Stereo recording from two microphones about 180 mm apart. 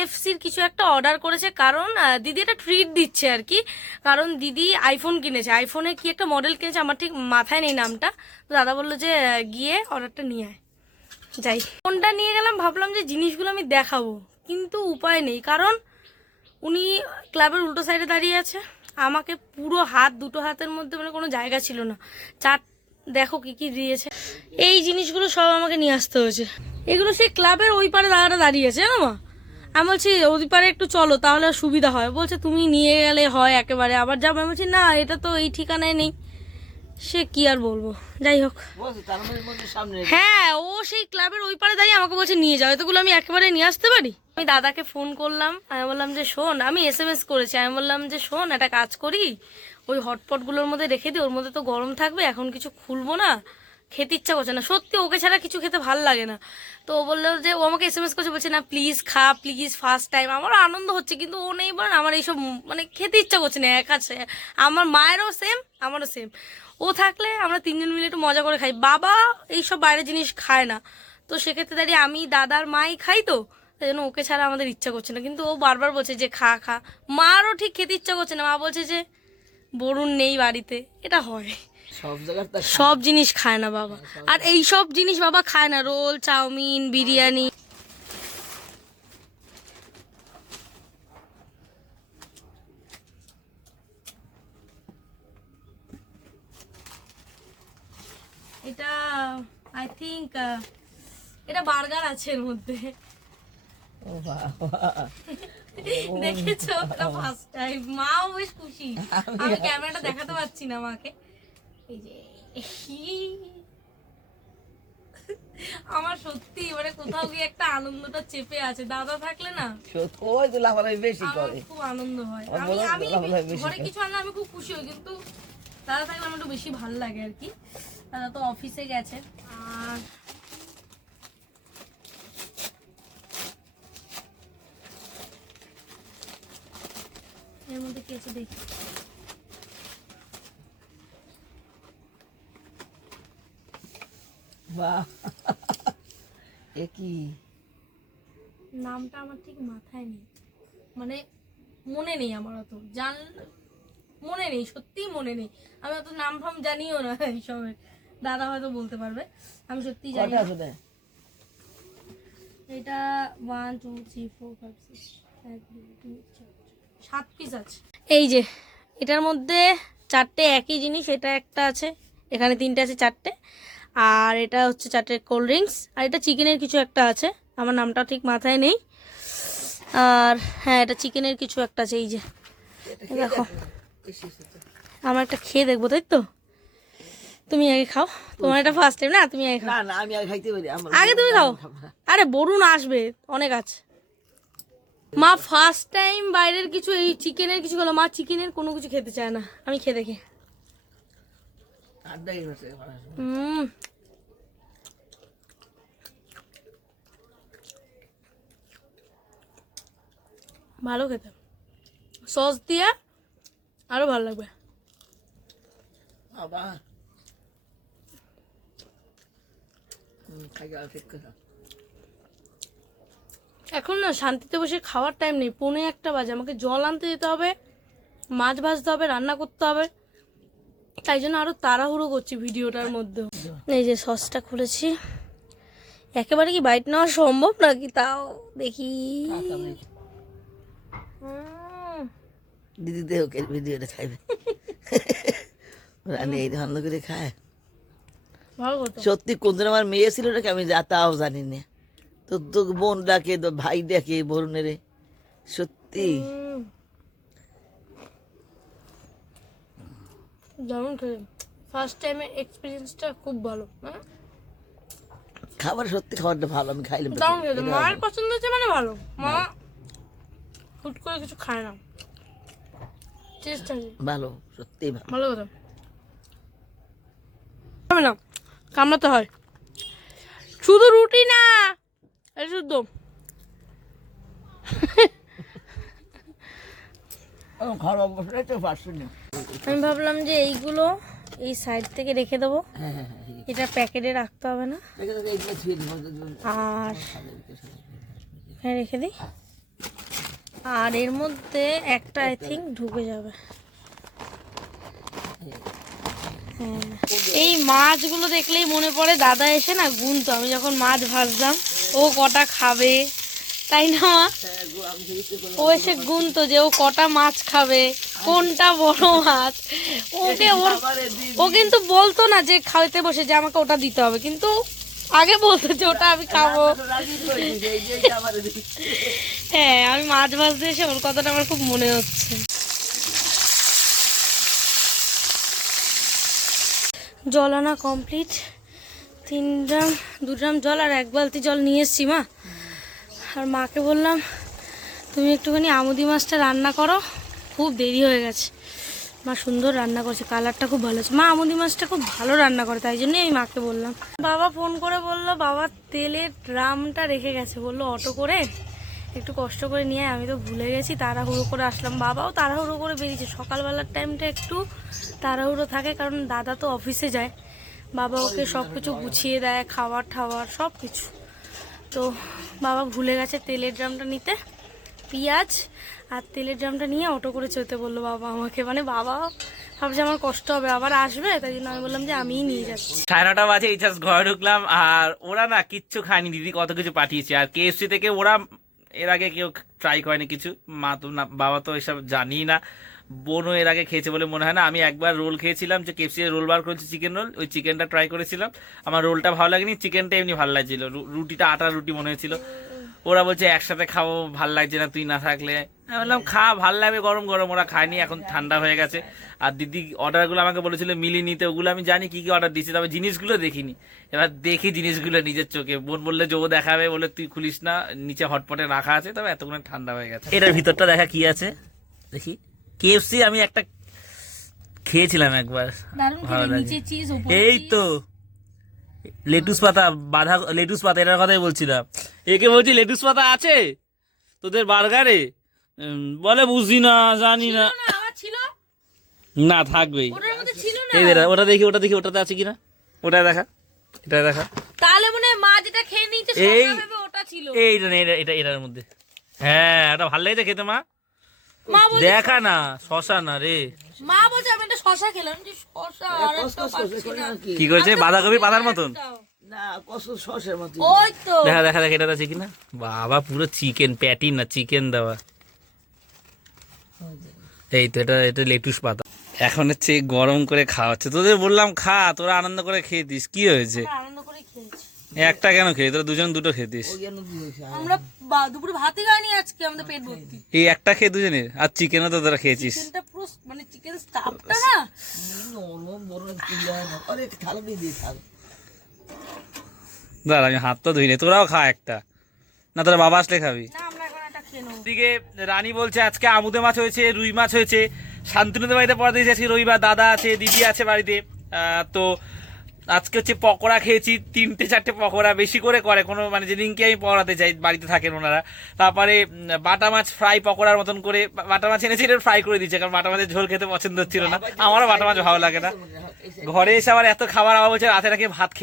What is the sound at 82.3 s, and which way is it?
Speech, 25° right (ahead or behind).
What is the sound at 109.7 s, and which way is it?
A woman's voice, centre (ahead or behind).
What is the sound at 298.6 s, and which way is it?
Speech, 5° right (ahead or behind).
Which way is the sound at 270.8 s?
Centre (ahead or behind).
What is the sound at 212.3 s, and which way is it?
A woman's voice, 5° right (ahead or behind).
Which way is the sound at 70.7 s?
5° right (ahead or behind).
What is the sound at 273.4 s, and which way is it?
Speech, centre (ahead or behind).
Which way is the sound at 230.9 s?
5° right (ahead or behind).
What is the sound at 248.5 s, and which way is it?
Speech, 5° left (ahead or behind).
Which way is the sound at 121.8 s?
Centre (ahead or behind).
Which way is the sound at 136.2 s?
5° right (ahead or behind).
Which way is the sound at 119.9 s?
60° right (ahead or behind).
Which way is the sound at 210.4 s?
5° right (ahead or behind).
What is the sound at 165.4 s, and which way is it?
A woman's voice, 5° right (ahead or behind).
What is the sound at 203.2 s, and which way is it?
Speech, centre (ahead or behind).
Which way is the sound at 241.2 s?
Centre (ahead or behind).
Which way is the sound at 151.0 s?
Centre (ahead or behind).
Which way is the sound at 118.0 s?
Centre (ahead or behind).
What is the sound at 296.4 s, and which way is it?
Speech, 10° right (ahead or behind).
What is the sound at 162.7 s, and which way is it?
A woman's voice, 5° right (ahead or behind).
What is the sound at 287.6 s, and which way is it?
Speech, 30° left (ahead or behind).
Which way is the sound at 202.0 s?
40° right (ahead or behind).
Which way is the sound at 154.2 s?
Centre (ahead or behind).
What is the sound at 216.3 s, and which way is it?
Speech, 40° right (ahead or behind).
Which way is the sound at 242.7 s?
Centre (ahead or behind).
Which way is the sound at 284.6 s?
5° left (ahead or behind).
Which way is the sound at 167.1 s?
Centre (ahead or behind).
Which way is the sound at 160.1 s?
60° right (ahead or behind).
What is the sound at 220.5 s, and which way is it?
Speech, 40° right (ahead or behind).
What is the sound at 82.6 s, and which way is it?
A woman's voice, 10° right (ahead or behind).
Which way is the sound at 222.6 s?
5° right (ahead or behind).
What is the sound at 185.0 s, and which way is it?
A woman's voice, 5° right (ahead or behind).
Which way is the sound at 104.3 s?
60° right (ahead or behind).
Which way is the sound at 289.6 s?
10° right (ahead or behind).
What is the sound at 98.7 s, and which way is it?
A woman's voice, centre (ahead or behind).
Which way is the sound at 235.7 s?
Centre (ahead or behind).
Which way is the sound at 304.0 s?
5° right (ahead or behind).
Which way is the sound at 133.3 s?
5° right (ahead or behind).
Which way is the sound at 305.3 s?
15° right (ahead or behind).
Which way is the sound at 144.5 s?
60° right (ahead or behind).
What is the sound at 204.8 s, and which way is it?
Biting, 5° right (ahead or behind).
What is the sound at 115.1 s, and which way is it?
A woman's voice, centre (ahead or behind).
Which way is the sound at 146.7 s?
55° right (ahead or behind).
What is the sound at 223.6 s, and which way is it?
Speech, 5° right (ahead or behind).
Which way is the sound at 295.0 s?
25° left (ahead or behind).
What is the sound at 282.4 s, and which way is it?
Speech, 5° left (ahead or behind).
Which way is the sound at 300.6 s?
5° right (ahead or behind).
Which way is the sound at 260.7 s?
Centre (ahead or behind).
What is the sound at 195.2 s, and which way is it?
A woman's voice, centre (ahead or behind).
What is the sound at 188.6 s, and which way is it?
A woman's voice, 5° right (ahead or behind).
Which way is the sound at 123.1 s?
60° right (ahead or behind).